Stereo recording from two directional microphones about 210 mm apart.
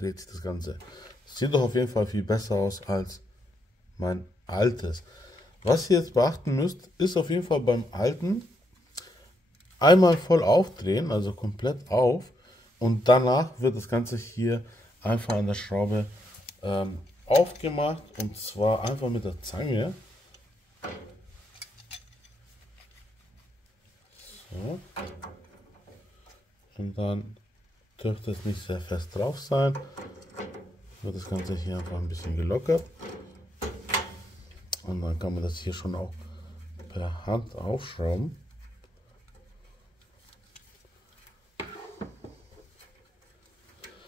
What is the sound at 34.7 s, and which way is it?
Speech, 20° left (ahead or behind).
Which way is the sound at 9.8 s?
20° left (ahead or behind).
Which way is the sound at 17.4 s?
25° left (ahead or behind).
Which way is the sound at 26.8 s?
25° left (ahead or behind).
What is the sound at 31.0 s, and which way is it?
Speech, 15° left (ahead or behind).